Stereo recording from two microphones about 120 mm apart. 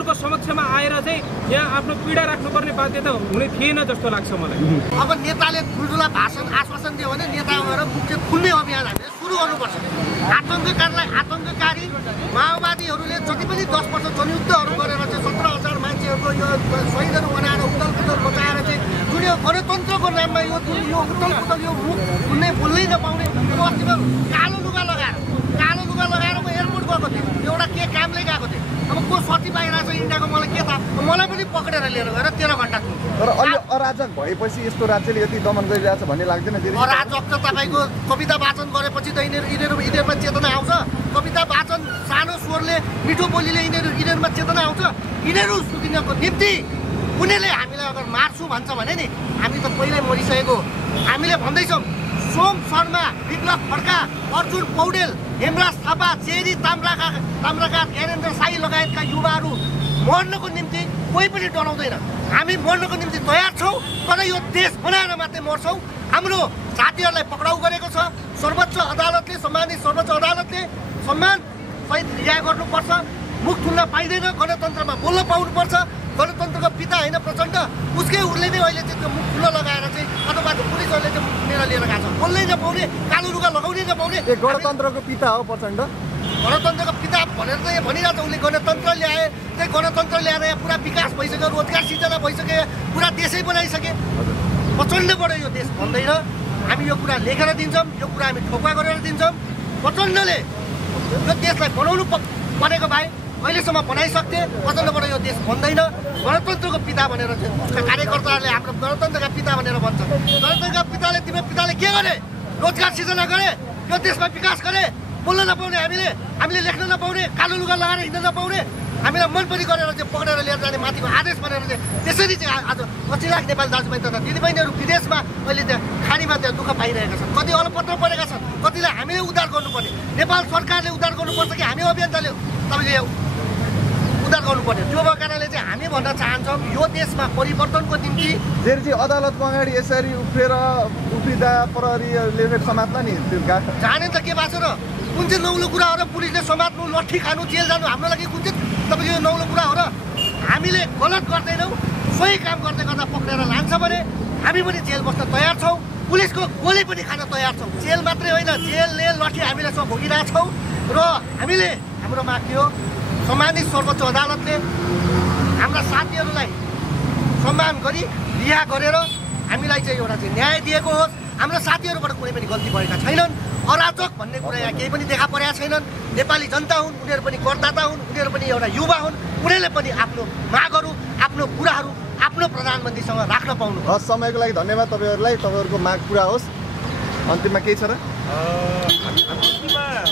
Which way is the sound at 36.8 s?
Centre (ahead or behind).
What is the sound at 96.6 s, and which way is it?
Speech, 5° left (ahead or behind).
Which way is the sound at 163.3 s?
10° left (ahead or behind).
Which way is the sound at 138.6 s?
25° left (ahead or behind).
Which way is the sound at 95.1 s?
5° left (ahead or behind).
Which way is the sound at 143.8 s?
5° left (ahead or behind).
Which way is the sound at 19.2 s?
10° left (ahead or behind).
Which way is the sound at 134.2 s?
5° left (ahead or behind).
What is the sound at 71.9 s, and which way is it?
Vehicle, 10° left (ahead or behind).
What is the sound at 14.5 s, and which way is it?
Speech, 10° left (ahead or behind).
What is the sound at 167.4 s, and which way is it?
A man's voice, 10° left (ahead or behind).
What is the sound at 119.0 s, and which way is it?
Speech, 5° left (ahead or behind).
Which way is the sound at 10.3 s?
5° left (ahead or behind).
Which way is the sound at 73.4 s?
10° left (ahead or behind).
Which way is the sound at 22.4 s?
10° left (ahead or behind).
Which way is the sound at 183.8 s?
25° left (ahead or behind).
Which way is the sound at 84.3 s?
15° left (ahead or behind).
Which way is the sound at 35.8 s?
35° left (ahead or behind).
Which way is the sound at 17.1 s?
5° left (ahead or behind).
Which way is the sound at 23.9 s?
10° left (ahead or behind).